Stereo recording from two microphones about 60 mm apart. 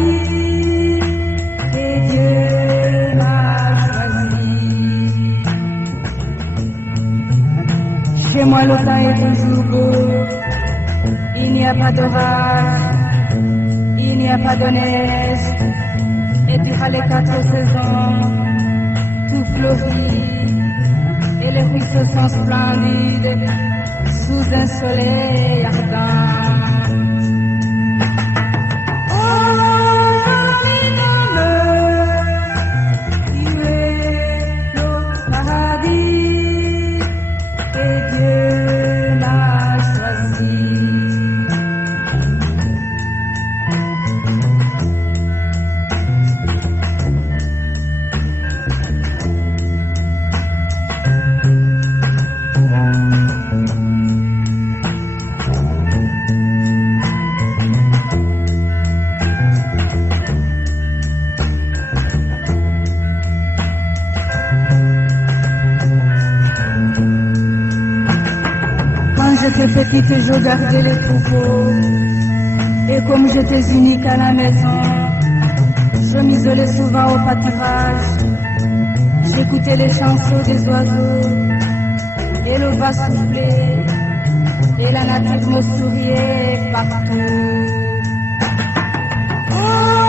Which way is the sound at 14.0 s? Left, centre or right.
Left.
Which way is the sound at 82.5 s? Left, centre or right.
Left.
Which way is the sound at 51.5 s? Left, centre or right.
Left.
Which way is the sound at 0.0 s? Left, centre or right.
Left.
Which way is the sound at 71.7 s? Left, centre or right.
Left.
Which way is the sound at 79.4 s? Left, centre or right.
Left.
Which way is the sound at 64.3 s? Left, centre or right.
Left.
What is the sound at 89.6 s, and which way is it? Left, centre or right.
Music, left.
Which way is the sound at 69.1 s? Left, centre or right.
Left.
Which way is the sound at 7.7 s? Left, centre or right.
Left.